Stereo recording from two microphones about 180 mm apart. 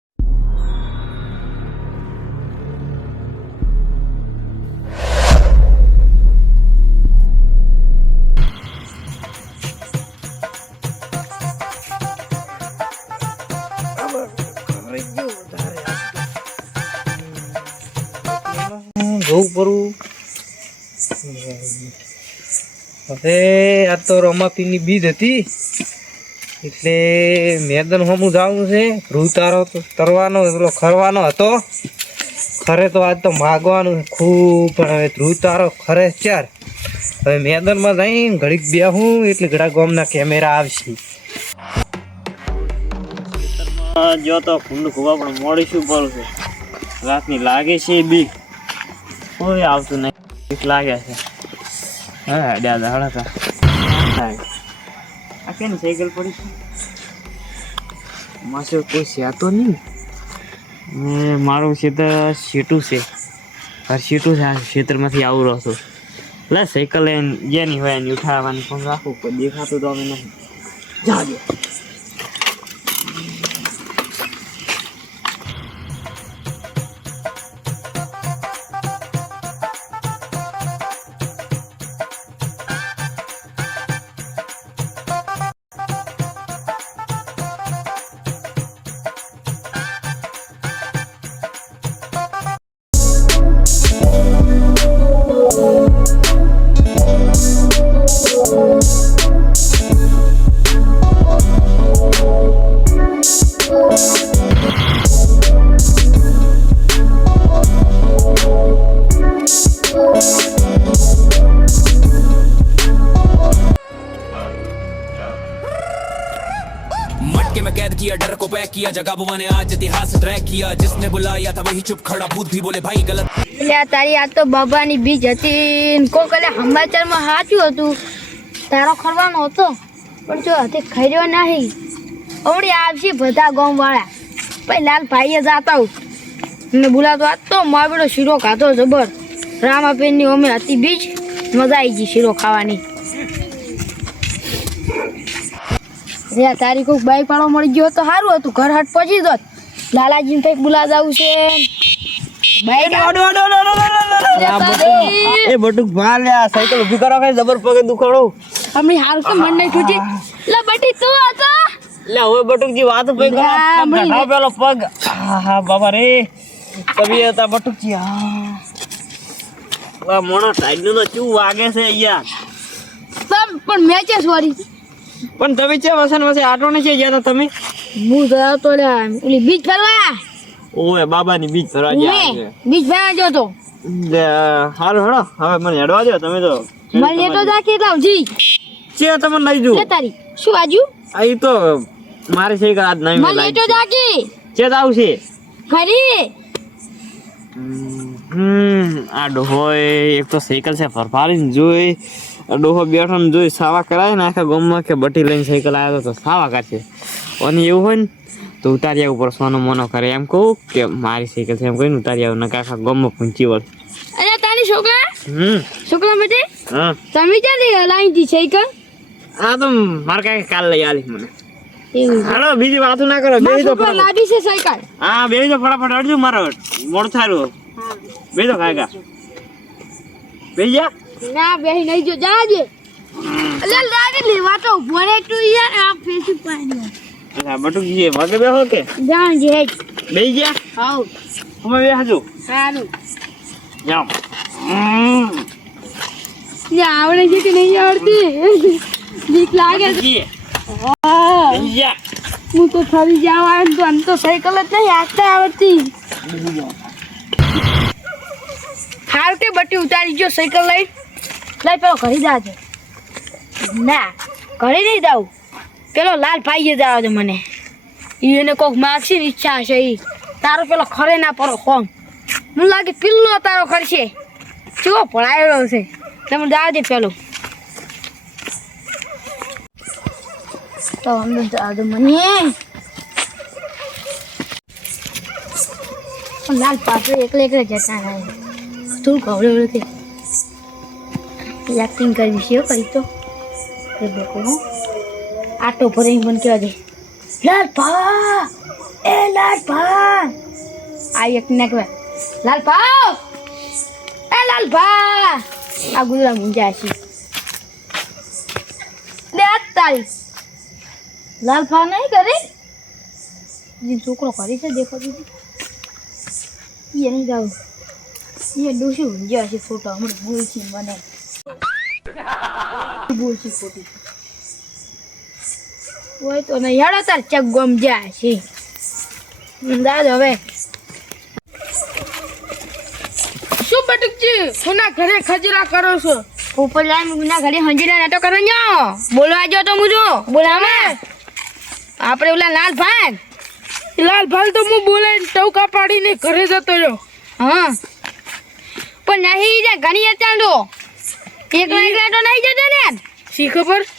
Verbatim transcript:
જવું પડવું હવે આ તો રમાપીની બીજ હતી એટલે મેદાન હમું જવાનું છે રૂ તારો તરવાનો પેલો ખરવાનો હતો ખરે તો આજ તો માગવાનું ખૂબ પણ હવે ધ્રુવ તારો ખરે ચાર હવે મેદાનમાં જઈને ઘડીક બેહું એટલે ઘડા ગામના કેમેરા આવશે જો તો કુંડ ખુવા પણ મોડી શું પડું છે રાતની લાગે છે બી કોઈ આવતું નહીં બીક લાગે છે હા દાદા હળતા આ કેની સાયકલ પડી છે માસે કોઈ છે તો નહીં ને મારું ક્ષેત્ર સીટું છે હર સીટું છે આ ક્ષેત્રમાંથી આવું રહો છું એટલે સાયકલ લઈને જેની હોય એની ઉઠાવવાની પણ રાખવું કોઈ દેખાતું તો અમે નહીં જાગે किया डर को पैक किया जगह बुआने आज इतिहास ट्रैक किया जिसने बुलाया था वही चुप खड़ा भूत भी बोले भाई गलत લે તારી આ તો બાબાની બીજ હતી કો કલે સમાચારમાં સાચું હતું તારો ખરવાનો હતો પણ જો હતે ખર્યો નહીં ઓડી આવશે બધા ગામ વાળા ભાઈ લાલ ભાઈએ જાતા ને બોલાતો આ તો માવડો શીરો ખાતો જબર રામાપેનની ઓમે હતી બીજ મજા આવી ગઈ શીરો ખાવાની રે તારી કોક બાઈક પાડો મળી ગયો તો સારું હતું ઘર હટ પહોંચી દોત લાલાજીને કઈક બોલા જાવું છે બાઈક ઓડો ઓડો ઓડો એ બટુક ભાલે આ સાયકલ ઉભી કરો કે જબર પગે દુખાડો અમે હાર કે મન નહીં છૂટી લે બટી તું હતો લે હવે બટુકજી વાત પે કરો હા પેલો પગ હા બાબા રે તબિયત આ બટુકજી હા વા મોણો ટાઈડનો તો ચૂ વાગે છે યાર સમ પણ મે છે સોરી પણ તમે છે વસન વસે આટો ને છે ગયા તમે હું જતો તો લે ઓલી બીજ ફરવા ઓય બાબાની બીજ ફરવા ગયા છે બીજ ફરવા જો તો લે હાલો હળો હવે મને હેડવા દો તમે તો મને તો જાકે લાવજી છે તમે લઈ જો તારી શું આજુ આ તો મારે છે કે આજ નહીં મને તો જાકે છે જાવ છે ખરી હમ આ ડોહો એક તો સાયકલ છે ફરફારીને જોઈ ડોહો બેઠો ને જોઈ સાવા કરાય ને આખા ગામમાં કે બટી લઈને સાયકલ આવ્યો તો સાવા કાઢશે અને એવું હોય ને તો ઉતાર્યા ઉપર સોનો મોનો કરે એમ કહું કે મારી સાયકલ છે એમ કહીને ઉતાર્યા ને આખા ગામમાં પૂંચી વળ અરે તારી છોકરા હમ છોકરા મતે હા તમે ચાલી લાઈ દી સાયકલ આ તો માર કાંઈ કાલ લઈ આલી મને હાલો બીજી વાતો ના કરો બેહી તો ફટાફટ લાવી છે સાયકલ હા બેહી તો ફટાફટ અડજો મારો મોડ થારું હા બેહી તો ખાયગા બેહી જા ના બેહી નહીં જો જાજે અલે લાગે લે વાતો ભોરે તું યાર આ ફેસી પાણી અલા બટુ જી વગે બેહો કે જાજે બેહી જા હાઉ તમે બેહજો સારું જામ યા આવડે છે કે નહીં આવડતી બીક લાગે છે હા હું તો ફરી જવા તો આમ તો સાયકલ જ નહીં આખતા આવડતી હાલ કે બટી ઉતારી જો સાયકલ લઈ લઈ પેલો ઘરે જાજો ના ઘરે નહીં જાઉં પેલો લાલ ભાઈએ જાવ દે મને એને કોક માગશે ને ઈચ્છા હશે ઈ તારો પેલો ખરે ના પડો કોમ મને લાગે પિલ્લો તારો ખરશે ચો પડાયેલો છે તમે જાવ દે પેલો તો અમે જાવ દે મને લાલ પાસે એકલે એકલે જતા રહે તું કવડે કે એક્ટિંગ કરી છે કરી તો એ લોકો આટો ભરી બન કેવા દે લાલ ભા એ લાલ ભા આ એક ને કે લાલ ભા એ લાલ ભા આ ગુદરા મુંજા છે લે તારી લાલ ભા નહીં કરે જે છોકરો કરી છે દેખો દીદી ये नहीं जाओ ये डोशी मुझे ऐसे फोटो हम बोल छी बने बोल छी फोटो वो तो नहीं यार तार चक गम जाए छी दाद હવે શું બટુકજી કોના ઘરે ખજરા કરો છો ઉપર લાઈ મુના ઘરે હંજીરા નાટો કરો ન્યો બોલવા જો તો મુજો બોલામે આપણે ઓલા લાલ ભાઈ લાલ ભાલ તો હું બોલાઈને ટવકા પાડીને ઘરે જતો રહ્યો હા પણ નહીં જા ઘણી અચાંડો એકલા એકલા તો નહીં જતો ને શી ખબર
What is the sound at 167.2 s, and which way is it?
Speech, 15° left (ahead or behind).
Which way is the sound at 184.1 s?
20° left (ahead or behind).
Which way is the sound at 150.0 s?
35° left (ahead or behind).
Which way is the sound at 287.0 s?
15° left (ahead or behind).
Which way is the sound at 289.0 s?
5° left (ahead or behind).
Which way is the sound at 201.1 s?
25° left (ahead or behind).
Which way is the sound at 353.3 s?
10° left (ahead or behind).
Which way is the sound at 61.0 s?
40° left (ahead or behind).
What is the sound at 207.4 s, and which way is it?
Speech, 25° left (ahead or behind).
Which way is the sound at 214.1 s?
30° left (ahead or behind).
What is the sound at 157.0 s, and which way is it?
A woman's voice, 10° right (ahead or behind).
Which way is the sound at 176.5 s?
30° left (ahead or behind).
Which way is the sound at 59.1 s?
30° left (ahead or behind).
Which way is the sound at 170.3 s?
15° left (ahead or behind).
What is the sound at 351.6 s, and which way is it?
A woman's voice, 5° right (ahead or behind).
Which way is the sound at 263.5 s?
5° left (ahead or behind).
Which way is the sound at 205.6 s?
35° left (ahead or behind).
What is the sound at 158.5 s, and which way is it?
Speech, 15° left (ahead or behind).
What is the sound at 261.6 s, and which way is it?
Speech, 5° left (ahead or behind).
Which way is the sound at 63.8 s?
55° left (ahead or behind).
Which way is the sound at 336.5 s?
Centre (ahead or behind).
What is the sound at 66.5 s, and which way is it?
Speech, 75° left (ahead or behind).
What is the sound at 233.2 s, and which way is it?
Speech, 5° left (ahead or behind).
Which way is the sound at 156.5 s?
10° left (ahead or behind).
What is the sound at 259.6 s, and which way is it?
Speech, 10° left (ahead or behind).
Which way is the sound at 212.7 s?
10° left (ahead or behind).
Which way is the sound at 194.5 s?
5° right (ahead or behind).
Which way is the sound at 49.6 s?
25° left (ahead or behind).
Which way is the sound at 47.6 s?
5° right (ahead or behind).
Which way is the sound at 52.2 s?
25° left (ahead or behind).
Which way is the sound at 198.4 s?
Centre (ahead or behind).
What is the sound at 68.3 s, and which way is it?
Speech, 30° left (ahead or behind).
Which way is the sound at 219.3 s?
5° right (ahead or behind).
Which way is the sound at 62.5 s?
60° left (ahead or behind).